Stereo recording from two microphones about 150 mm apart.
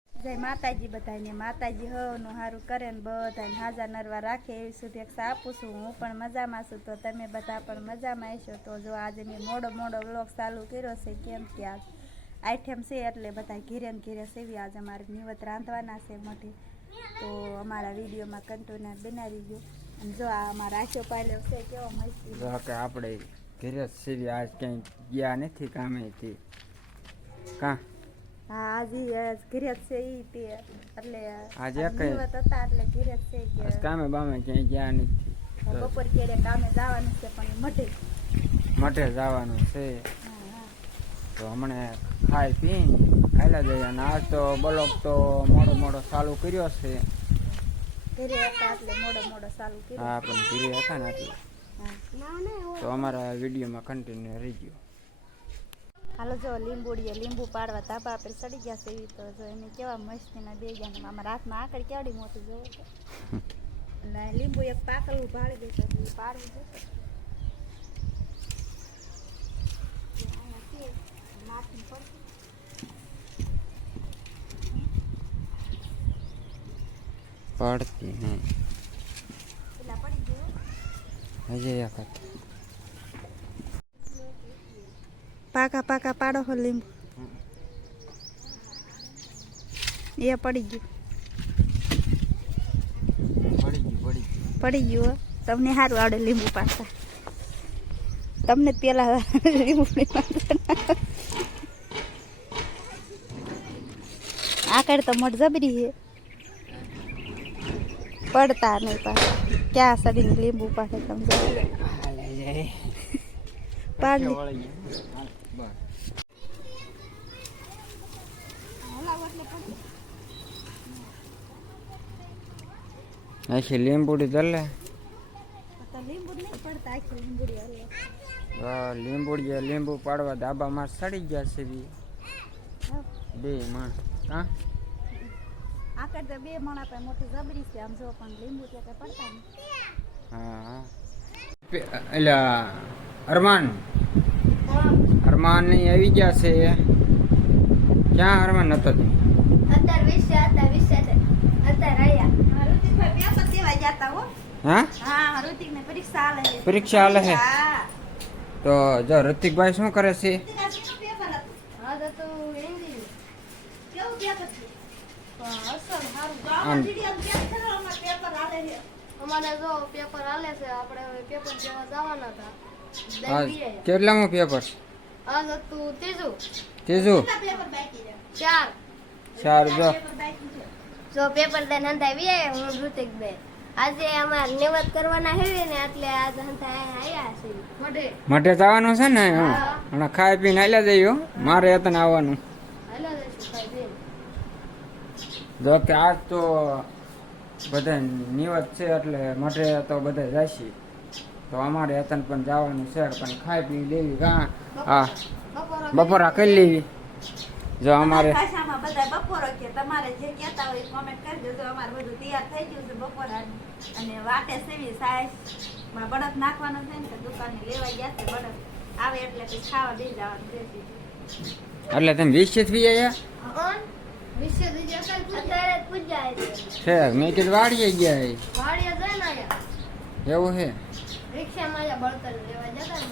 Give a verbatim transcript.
જય માતાજી બધાને, માતાજી હવનું સારું કરે ને બધાને હાજર નરવા રાખે એવી શુભેચ્છા આપું છું. હું પણ મજામાં છું, તો તમે બધા પણ મજામાં હશો. તો જો આજે મેં મોડો મોડો વ્લોગ ચાલુ કર્યો છે, કેમ કે આજ આઈટમ છે એટલે બધા ઘીરે ને ઘીરે સેવી આજે અમારે નિવત રાંધવાના છે મોઢે. તો અમારા વિડીયોમાં કન્ટિન્યુ બનાવી ગયો. અને જો આ અમારા આશો પાડ્યો છે કેવો મસ્તી કે આપણે ઘીરે સેવી આજ કંઈ ગયા નથી કામેથી કા. હા આજે ઘીરે છે ઈ તે એટલે આજે નિવત હતા એટલે ઘીરે છે કે કામે બામે ક્યાંય ગયા નથી. બપોર કેરે કામે જવાનું છે પણ મઢે મઢે જવાનું છે. તો હમણાં ખાઈ પીને ખાઈલા જઈએ. અને આજ તો બ્લોગ તો મોડો મોડો ચાલુ કર્યો છે. ઘરે હતા એટલે મોડો મોડો ચાલુ કર્યો. હા પણ ઘરે હતા ને એટલે તો અમારા વિડીયોમાં કન્ટિન્યુ રહી ગયો. હાલો જો લીંબુડીએ લીંબુ પાડવા ધાબા પર ચડી ગયા છે એવી. તો જો એને કેવા મસ્તીના બે ગયા અમારા હાથમાં આકડી કેવડી મોટી જોવો તો એટલે લીંબુ એક પાકલું ભાળી દેશે એટલે પાડવું જશે. નાખી પડશે પડતી હે પેલા પડી ગયો હજે એક પાકા પાકા પાડો હો લીંબુ એ પડી ગયું પડી ગયું પડી ગયું. તમને સારું આવડે લીંબુ પાડતા, તમને પેલા લીંબુ આકડ તો મોટ જબરી છે પડતા નહીં પાછા. ક્યાં સડીને લીંબુ પાડે તમે પાડ આખી લીંબુડી જલે લીંબુડી લીંબુ પાડવા ધાબા માં સડી ગયા છે બે માણ. હા આકડ તો બે માણા પર મોટી જબરી છે આમ જો પણ લીંબુ કે પડતા નહીં. હા એટલે અરમાન અરમાન ની આવી ગયા છે. ક્યાં અરમાન નતો અત્યારે વિશે હતા વિશે અત્યારે આયા ઋતિકભાઈ પેપર દેવા જતા હો. હા હા ઋતિક ને પરીક્ષા આલે છે પરીક્ષા આલે છે. હા તો જો ઋતિકભાઈ શું કરે છે? પેપર હા તો હિન્દી કેવું પેપર છે? અસલ હારું ગામ જીડીએમ પેપર અમાર પેપર આલે છે. અમારે જો પેપર આલે છે આપણે હવે પેપર દેવા જવાના હતા. કેટલામું પેપર? આજ હતું ત્રીજું. ત્રીજું પેપર બાકી છે ચાર ચાર જો જો પેપર દે નંદા વી હું ઋતિક બે આજે અમાર નિવત કરવાના હે ને એટલે આજ હંતા આયા છે મઢે મઢે જવાનું છે ને. હમણાં ખાઈ પીને આલ્યા જઈયો. મારે તને આવવાનું હાલો જઈશું ખાઈ પીને. જો કે આજ તો બધા નિવત છે એટલે મઢે તો બધા જાશી. તો અમારે હતન પણ જવાનું છે પણ ખાઈ પી લેવી કા. હા બપોરા કરી લેવી. જો અમારે ભાષામાં બધા બપોરો કે તમારે જે કહેતા હોય કોમેન્ટ કરજો. જો અમારે બધું તૈયાર થઈ ગયું છે બપોરાનું. અને વાટે સેવી સાઈઝ માં બળદ નાખવાનો છે ને દુકાને લેવા ગયા છે. બળદ આવે એટલે પછી ખાવા દઈ જવાનું છે. એટલે તમે વીસ થી વી આયા? હા વીસ થી જતા અત્યારે પૂજાય છે. મેં કીધું વાડીએ ગયા વાડીએ જઈને આયા એવું છે. રિક્ષામાં બળતણ લેવા જતા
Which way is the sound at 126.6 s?
50° right (ahead or behind).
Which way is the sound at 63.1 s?
5° right (ahead or behind).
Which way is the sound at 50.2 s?
55° right (ahead or behind).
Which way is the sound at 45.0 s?
5° right (ahead or behind).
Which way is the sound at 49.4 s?
15° left (ahead or behind).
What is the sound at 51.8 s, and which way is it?
Speech, 5° right (ahead or behind).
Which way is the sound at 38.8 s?
5° right (ahead or behind).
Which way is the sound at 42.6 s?
15° right (ahead or behind).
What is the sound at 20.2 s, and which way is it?
Speech, 25° right (ahead or behind).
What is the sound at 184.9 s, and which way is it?
Speech, 20° left (ahead or behind).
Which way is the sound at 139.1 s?
60° left (ahead or behind).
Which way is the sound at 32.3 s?
10° left (ahead or behind).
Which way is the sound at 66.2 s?
25° right (ahead or behind).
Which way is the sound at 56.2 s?
5° right (ahead or behind).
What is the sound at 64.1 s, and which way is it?
Speech, 85° right.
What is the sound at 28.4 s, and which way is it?
A child's voice, 25° left (ahead or behind).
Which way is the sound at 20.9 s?
35° right (ahead or behind).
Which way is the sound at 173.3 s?
5° left (ahead or behind).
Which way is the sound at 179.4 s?
20° left (ahead or behind).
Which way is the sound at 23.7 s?
5° right (ahead or behind).